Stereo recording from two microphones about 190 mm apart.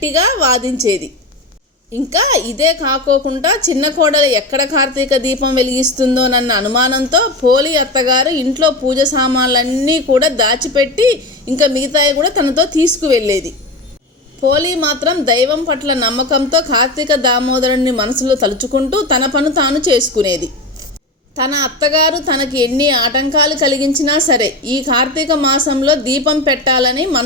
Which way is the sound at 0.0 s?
15° right (ahead or behind).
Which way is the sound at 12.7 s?
15° right (ahead or behind).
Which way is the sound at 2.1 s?
15° right (ahead or behind).